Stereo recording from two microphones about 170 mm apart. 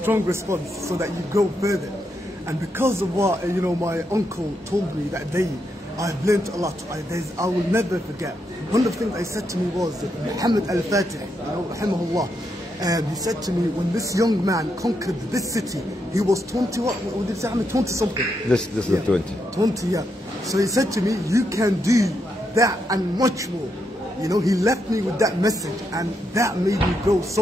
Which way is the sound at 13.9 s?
20° right (ahead or behind).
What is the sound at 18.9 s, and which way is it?
A woman's voice, 15° right (ahead or behind).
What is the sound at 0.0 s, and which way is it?
A man's voice, 15° right (ahead or behind).